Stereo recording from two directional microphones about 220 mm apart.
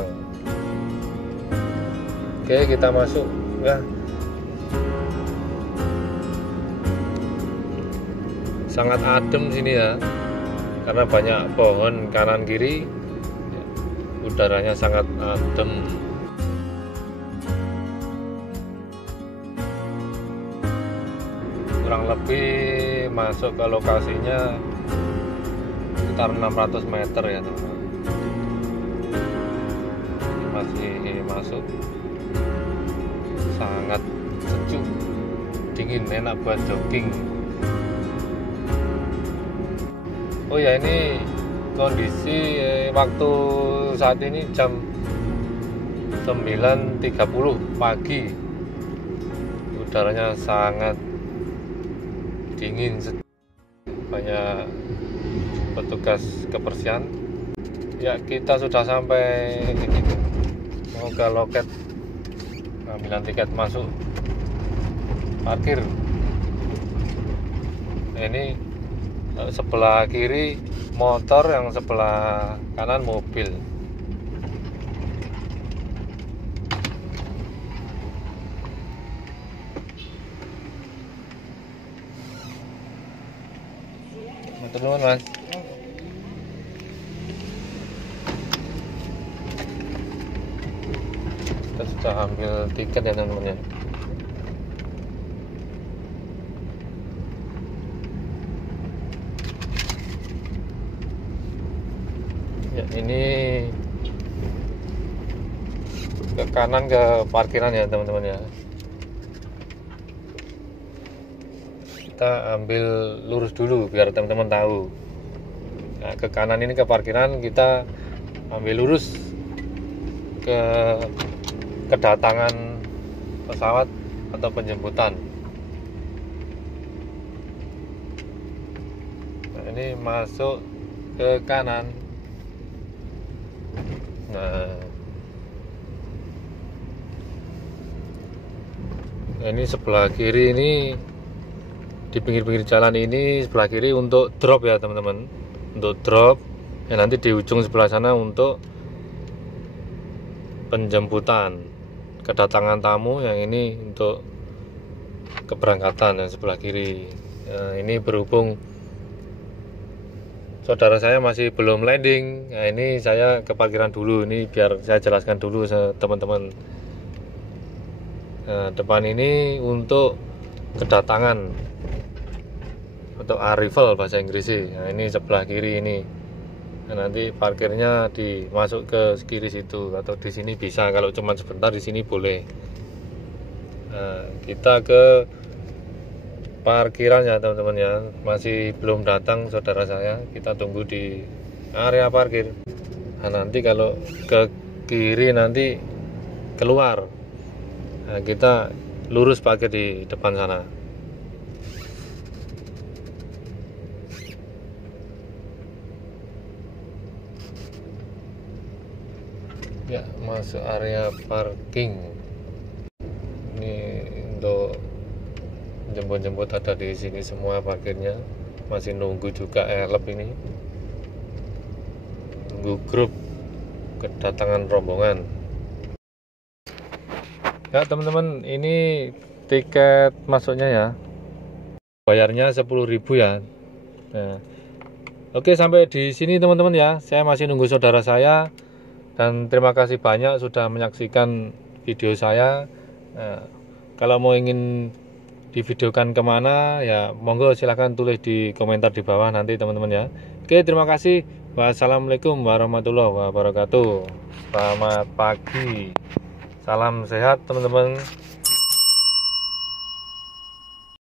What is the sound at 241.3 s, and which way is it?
Speech, 35° left (ahead or behind).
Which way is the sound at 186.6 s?
35° left (ahead or behind).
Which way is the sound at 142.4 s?
25° left (ahead or behind).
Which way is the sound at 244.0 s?
30° left (ahead or behind).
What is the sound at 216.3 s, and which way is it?
Speech, 30° left (ahead or behind).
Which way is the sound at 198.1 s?
20° left (ahead or behind).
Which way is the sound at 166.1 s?
30° left (ahead or behind).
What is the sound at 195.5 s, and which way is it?
Speech, 40° left (ahead or behind).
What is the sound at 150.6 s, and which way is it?
Speech, 25° left (ahead or behind).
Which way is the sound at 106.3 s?
25° left (ahead or behind).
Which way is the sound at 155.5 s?
30° left (ahead or behind).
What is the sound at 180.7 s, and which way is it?
Speech, 30° left (ahead or behind).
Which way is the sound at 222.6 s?
35° left (ahead or behind).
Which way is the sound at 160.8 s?
40° left (ahead or behind).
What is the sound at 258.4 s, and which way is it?
Bicycle bell, centre (ahead or behind).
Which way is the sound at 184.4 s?
35° left (ahead or behind).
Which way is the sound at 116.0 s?
40° left (ahead or behind).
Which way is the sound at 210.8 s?
30° left (ahead or behind).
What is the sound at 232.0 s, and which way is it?
Speech, 30° left (ahead or behind).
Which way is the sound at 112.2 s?
45° left (ahead or behind).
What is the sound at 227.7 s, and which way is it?
Speech, 20° left (ahead or behind).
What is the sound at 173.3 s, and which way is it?
Speech, 15° left (ahead or behind).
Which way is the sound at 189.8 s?
35° left (ahead or behind).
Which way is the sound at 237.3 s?
30° left (ahead or behind).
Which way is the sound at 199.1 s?
35° left (ahead or behind).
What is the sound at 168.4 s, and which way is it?
Speech, 25° left (ahead or behind).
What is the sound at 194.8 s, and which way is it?
Speech, 15° left (ahead or behind).